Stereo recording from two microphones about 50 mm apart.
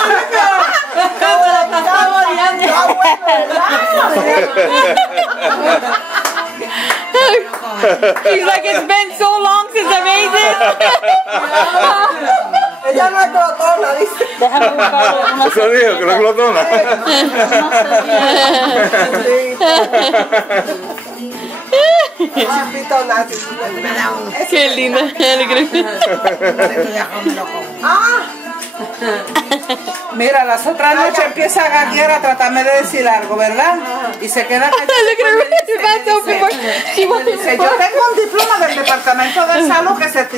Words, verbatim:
She's like, it's been so long since I made this. Ella no es glotona, dice. Déjame buscarlo. Eso dijo, que no es glotona. Qué linda. Mira, las otras noches empieza a gaguear a tratarme de decir algo, ¿verdad? Y se queda callada. Dice, yo tengo un diploma del Departamento de Salud que se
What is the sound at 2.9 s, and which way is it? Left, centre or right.
Chatter, left.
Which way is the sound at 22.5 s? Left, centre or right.
Right.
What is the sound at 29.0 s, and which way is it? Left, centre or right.
A woman's voice, centre.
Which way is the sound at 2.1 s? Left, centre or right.
Centre.